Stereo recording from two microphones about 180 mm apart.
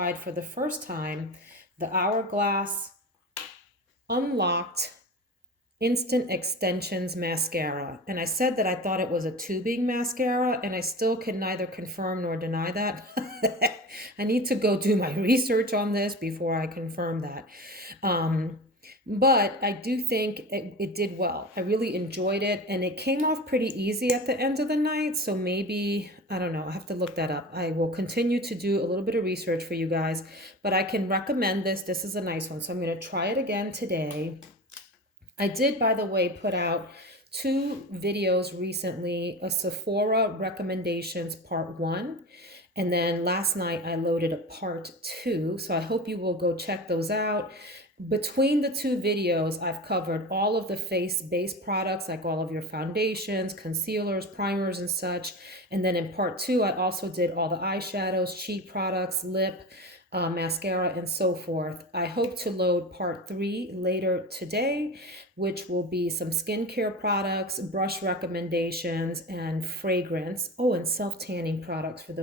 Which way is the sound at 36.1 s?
70° right (ahead or behind).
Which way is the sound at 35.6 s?
65° right (ahead or behind).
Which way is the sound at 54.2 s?
60° right (ahead or behind).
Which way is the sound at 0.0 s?
50° right (ahead or behind).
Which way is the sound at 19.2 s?
60° right (ahead or behind).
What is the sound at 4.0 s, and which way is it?
A woman's voice, 65° right (ahead or behind).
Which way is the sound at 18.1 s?
60° right (ahead or behind).